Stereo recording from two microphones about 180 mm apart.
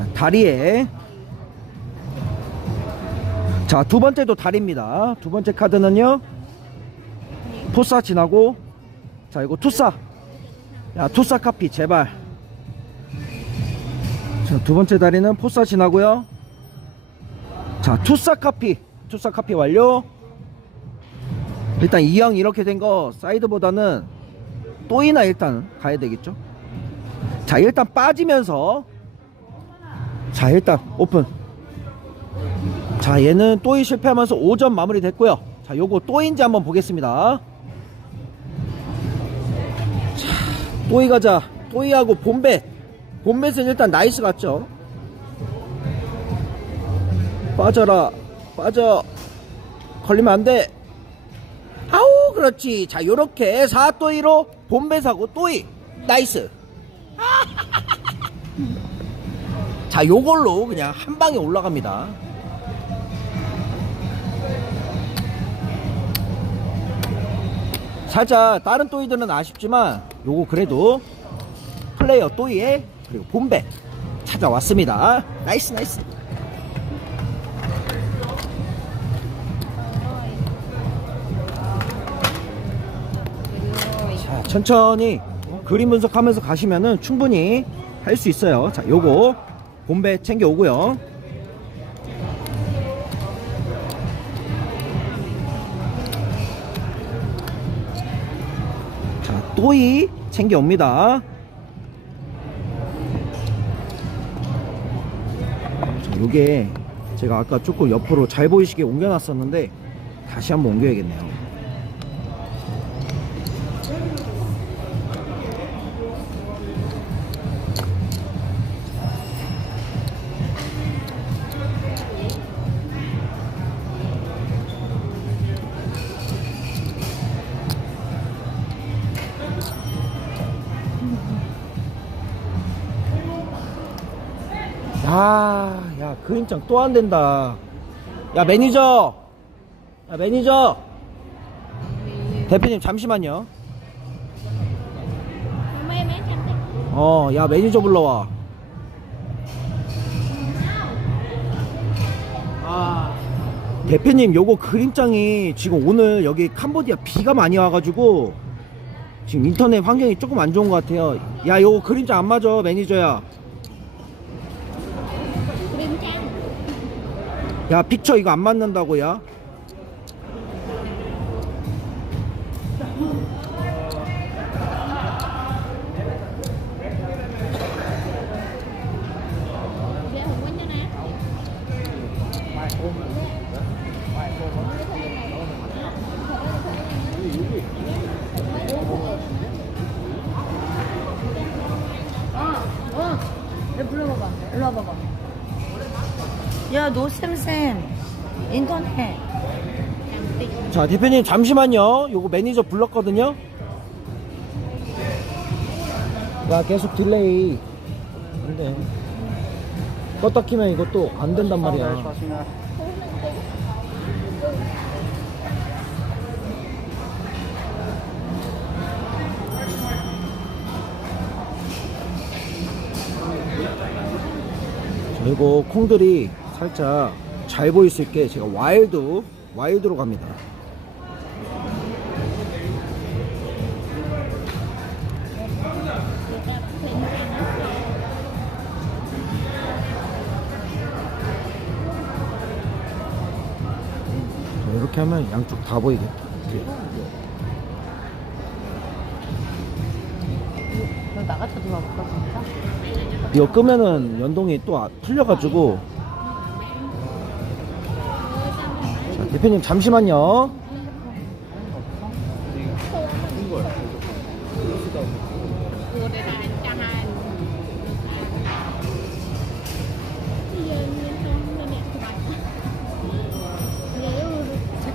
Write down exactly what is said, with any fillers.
다리에. 자, 두 번째도 다리입니다. 두 번째 카드는요, 포사 지나고, 자, 이거 투사. 야, 투사 카피, 제발. 자, 두 번째 다리는 포사 지나고요. 자, 투사 카피. 투사 카피 완료. 일단 이 형 이렇게 된 거 사이드보다는 또이나 일단 가야 되겠죠. 자, 일단 빠지면서, 자, 일단 오픈. 자, 얘는 또이 실패하면서 오 점 마무리 됐고요. 자, 요거 또인지 한번 보겠습니다. 자, 또이 가자. 또이하고 본벳. 본벳은 일단 나이스 같죠. 빠져라. 빠져. 걸리면 안 돼. 아우, 그렇지. 자, 요렇게 사 또이로 본벳하고 또이. 나이스. 자, 요걸로 그냥 한 방에 올라갑니다. 살짝 다른 또이들은 아쉽지만 요거 그래도 플레이어 또이에 그리고 본벳 찾아왔습니다. 나이스 나이스. 자, 천천히 그림 분석하면서 가시면은 충분히 할 수 있어요. 자, 요거 본벳 챙겨 오고요. 자, 또이 챙겨 옵니다. 자, 요게 제가 아까 조금 옆으로 잘 보이시게 옮겨 놨었는데 다시 한번 옮겨야겠네요. 아, 야, 그림장 또 안 된다. 야, 매니저! 야, 매니저! 대표님, 잠시만요. 어, 야, 매니저 불러와. 아, 대표님, 요거 그림장이 지금 오늘 여기 캄보디아 비가 많이 와가지고 지금 인터넷 환경이 조금 안 좋은 것 같아요. 야, 요거 그림장 안 맞아, 매니저야. 야, 픽처 이거 안 맞는다고. 야, 불러봐봐. 일로 와봐봐. 야, 노쌤쌤 인터넷. 자, 대표님 잠시만요. 요거 매니저 불렀거든요. 야, 계속 딜레이. 안돼. 껐다 키면 이것도 안 된단 말이야. 자, 이거 콩들이 살짝 잘 보일 수 있게 제가 와일드 와일드로 갑니다. 자, 이렇게 하면 양쪽 다 보이겠다. 너 나갔다 들어와볼까 진짜? 이거 끄면은 연동이 또 풀려가지고. 대표님 잠시만요.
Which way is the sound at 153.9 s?
45° right (ahead or behind).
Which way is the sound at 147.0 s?
30° right (ahead or behind).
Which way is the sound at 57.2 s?
35° right (ahead or behind).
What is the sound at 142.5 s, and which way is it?
Speech, 35° right (ahead or behind).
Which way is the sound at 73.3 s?
35° right (ahead or behind).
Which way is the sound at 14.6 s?
60° right (ahead or behind).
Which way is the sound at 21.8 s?
60° right (ahead or behind).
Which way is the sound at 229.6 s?
40° right (ahead or behind).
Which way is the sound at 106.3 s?
50° right (ahead or behind).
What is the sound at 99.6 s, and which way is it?
Speech, 65° right (ahead or behind).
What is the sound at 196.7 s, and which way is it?
A woman's voice, centre (ahead or behind).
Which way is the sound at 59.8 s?
25° right (ahead or behind).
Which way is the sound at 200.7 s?
40° right (ahead or behind).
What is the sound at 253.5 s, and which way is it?
Speech, 30° right (ahead or behind).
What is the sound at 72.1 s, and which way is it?
Speech, 35° right (ahead or behind).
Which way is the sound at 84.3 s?
35° right (ahead or behind).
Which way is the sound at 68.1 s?
30° right (ahead or behind).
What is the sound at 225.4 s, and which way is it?
Speech, 30° right (ahead or behind).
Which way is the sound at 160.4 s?
45° right (ahead or behind).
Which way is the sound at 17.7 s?
55° right (ahead or behind).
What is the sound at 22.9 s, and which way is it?
Speech, 55° right (ahead or behind).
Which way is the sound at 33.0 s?
45° right (ahead or behind).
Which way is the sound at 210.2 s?
25° right (ahead or behind).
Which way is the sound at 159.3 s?
50° right (ahead or behind).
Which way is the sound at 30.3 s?
45° right (ahead or behind).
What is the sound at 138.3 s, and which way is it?
A man's voice, 35° right (ahead or behind).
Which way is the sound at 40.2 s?
30° right (ahead or behind).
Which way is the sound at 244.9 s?
25° right (ahead or behind).